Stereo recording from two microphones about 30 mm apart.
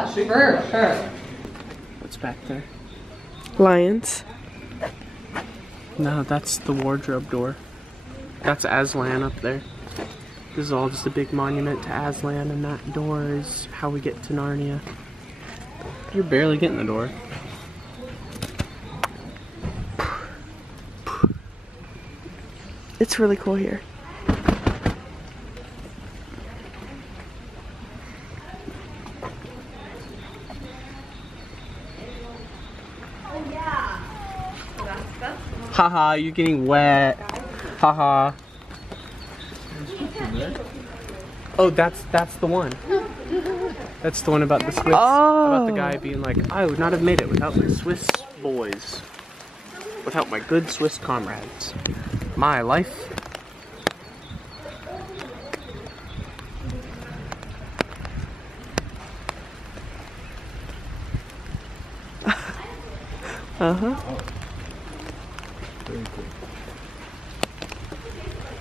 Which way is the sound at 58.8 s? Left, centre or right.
Right.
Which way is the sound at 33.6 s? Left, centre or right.
Right.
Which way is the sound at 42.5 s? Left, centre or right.
Left.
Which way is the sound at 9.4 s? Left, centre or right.
Right.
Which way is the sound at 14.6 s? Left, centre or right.
Right.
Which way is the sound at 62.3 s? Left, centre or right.
Centre.